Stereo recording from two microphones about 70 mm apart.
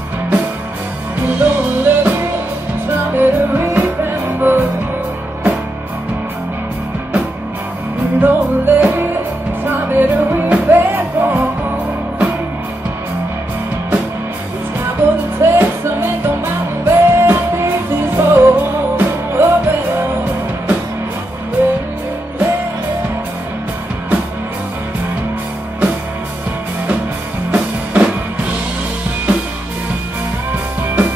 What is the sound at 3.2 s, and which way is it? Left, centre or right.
Music, right.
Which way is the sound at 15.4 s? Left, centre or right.
Right.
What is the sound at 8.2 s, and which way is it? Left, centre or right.
Music, right.